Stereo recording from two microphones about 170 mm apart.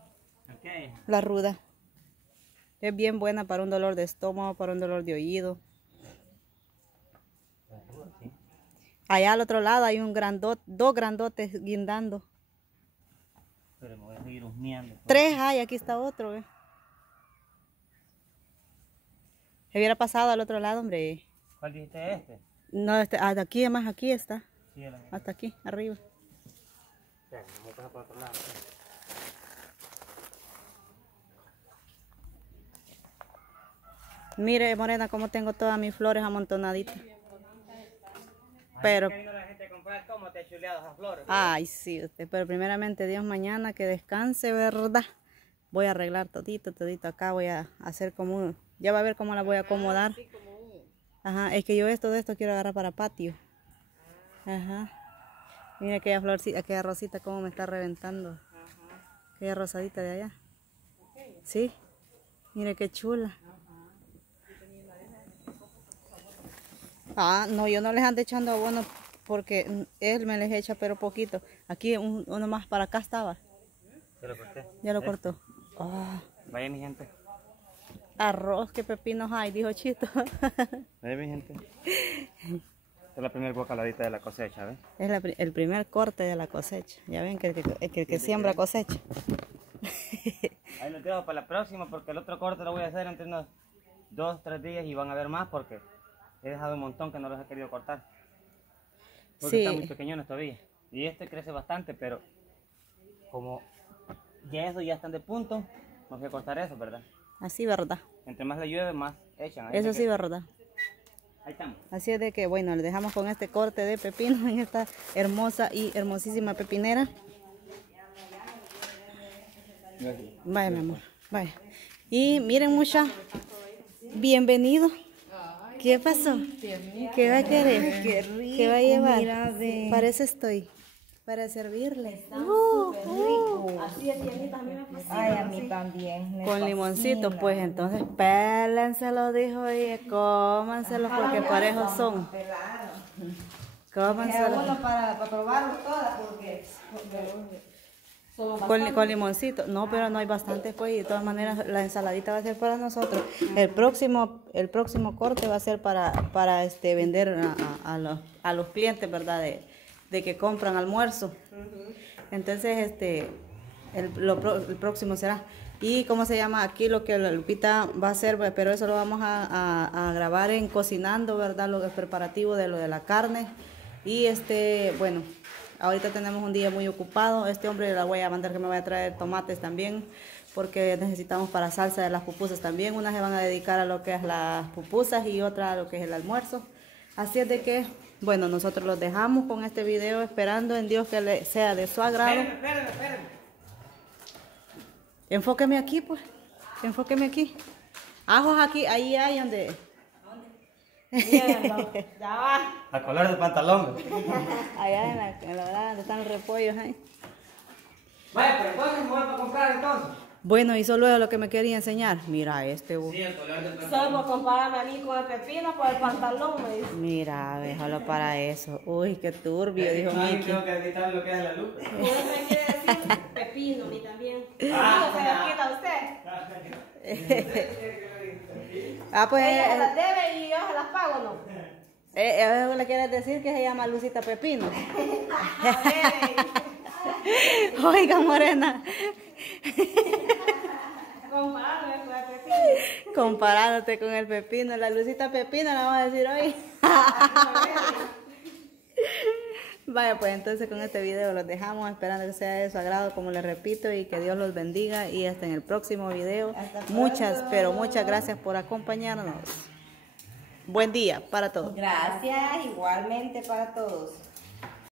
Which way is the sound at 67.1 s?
25° right (ahead or behind).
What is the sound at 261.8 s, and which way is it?
A woman's voice, 30° right (ahead or behind).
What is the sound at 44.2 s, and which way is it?
Speech, 35° right (ahead or behind).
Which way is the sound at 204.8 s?
25° right (ahead or behind).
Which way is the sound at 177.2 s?
15° right (ahead or behind).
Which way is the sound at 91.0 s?
5° left (ahead or behind).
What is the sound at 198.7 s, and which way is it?
Speech, 35° right (ahead or behind).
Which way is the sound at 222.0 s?
35° right (ahead or behind).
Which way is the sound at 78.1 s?
10° right (ahead or behind).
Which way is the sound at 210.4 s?
45° right (ahead or behind).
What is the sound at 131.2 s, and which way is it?
Speech, 35° right (ahead or behind).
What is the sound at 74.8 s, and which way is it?
Speech, 10° right (ahead or behind).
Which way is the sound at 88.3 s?
15° right (ahead or behind).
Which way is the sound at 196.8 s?
35° right (ahead or behind).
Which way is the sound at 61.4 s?
15° right (ahead or behind).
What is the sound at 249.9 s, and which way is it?
Speech, 20° right (ahead or behind).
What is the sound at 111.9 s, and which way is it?
Speech, 25° right (ahead or behind).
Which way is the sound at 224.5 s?
15° right (ahead or behind).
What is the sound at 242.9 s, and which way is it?
Speech, 10° right (ahead or behind).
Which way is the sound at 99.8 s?
5° left (ahead or behind).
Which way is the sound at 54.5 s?
40° right (ahead or behind).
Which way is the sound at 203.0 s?
10° right (ahead or behind).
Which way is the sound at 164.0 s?
25° right (ahead or behind).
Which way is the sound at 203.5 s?
25° right (ahead or behind).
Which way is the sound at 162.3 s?
15° right (ahead or behind).